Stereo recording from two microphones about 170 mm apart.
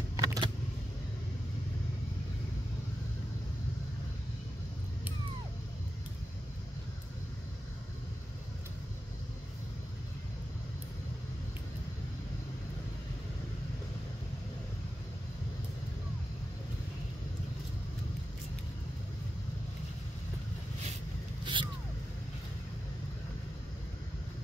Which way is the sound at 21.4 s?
25° right (ahead or behind).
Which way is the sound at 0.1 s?
20° right (ahead or behind).